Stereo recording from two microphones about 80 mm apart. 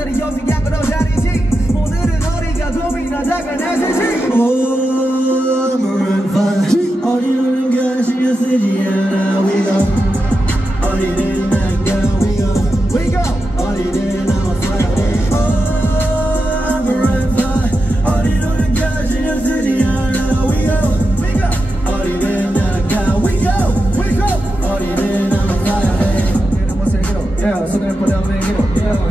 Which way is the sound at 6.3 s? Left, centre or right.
Centre.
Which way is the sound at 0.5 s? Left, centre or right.
Left.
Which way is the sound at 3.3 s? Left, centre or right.
Left.